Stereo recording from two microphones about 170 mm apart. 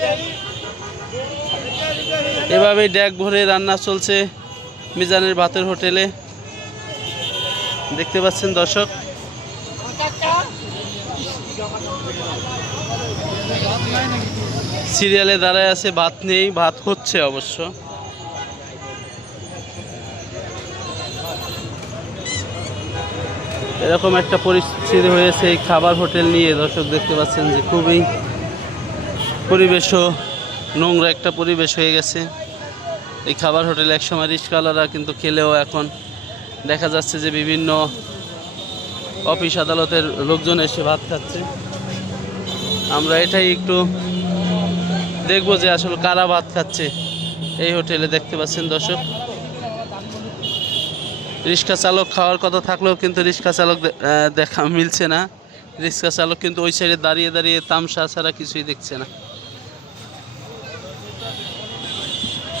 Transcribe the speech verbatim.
এভাবেই ড্যাগ ভরে রান্না চলছে মিজানের ভাতের হোটেলে, দেখতে পাচ্ছেন দর্শক। সিরিয়ালে দাঁড়ায় আছে, ভাত নেই, ভাত হচ্ছে অবশ্য। এরকম একটা পরিস্থিতি হয়েছে এই খাবার হোটেল নিয়ে দর্শক, দেখতে পাচ্ছেন যে খুবই পরিবেশও নোংরা একটা পরিবেশ হয়ে গেছে এই খাবার হোটেল। একসময় রিস্কাওয়ালারা কিন্তু খেলেও এখন দেখা যাচ্ছে যে বিভিন্ন অফিস আদালতের লোকজন এসে ভাত খাচ্ছে। আমরা এটাই একটু দেখবো যে আসলে কারা ভাত খাচ্ছে এই হোটেলে, দেখতে পাচ্ছেন দর্শক। রিক্সা চালক খাওয়ার কথা থাকলেও কিন্তু রিক্সা চালক দেখা মিলছে না। রিক্সা চালক কিন্তু ওই সাইডে দাঁড়িয়ে দাঁড়িয়ে তামসা ছাড়া কিছুই দেখছে না।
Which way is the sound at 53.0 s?
45° right (ahead or behind).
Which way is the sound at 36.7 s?
10° right (ahead or behind).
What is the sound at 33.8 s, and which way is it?
Speech, 25° right (ahead or behind).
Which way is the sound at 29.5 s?
15° right (ahead or behind).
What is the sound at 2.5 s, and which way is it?
Speech, 5° right (ahead or behind).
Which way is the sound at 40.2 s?
30° left (ahead or behind).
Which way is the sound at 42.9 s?
15° left (ahead or behind).